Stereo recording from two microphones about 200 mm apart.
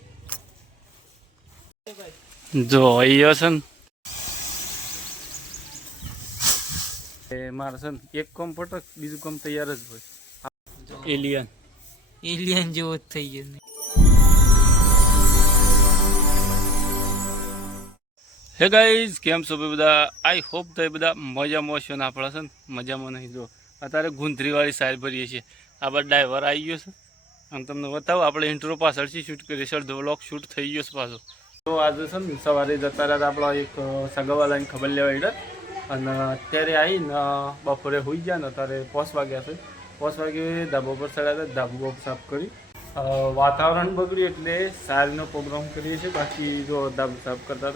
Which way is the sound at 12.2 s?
10° left (ahead or behind).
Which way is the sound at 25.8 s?
5° right (ahead or behind).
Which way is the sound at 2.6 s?
Centre (ahead or behind).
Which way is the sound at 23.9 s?
10° left (ahead or behind).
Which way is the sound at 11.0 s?
30° right (ahead or behind).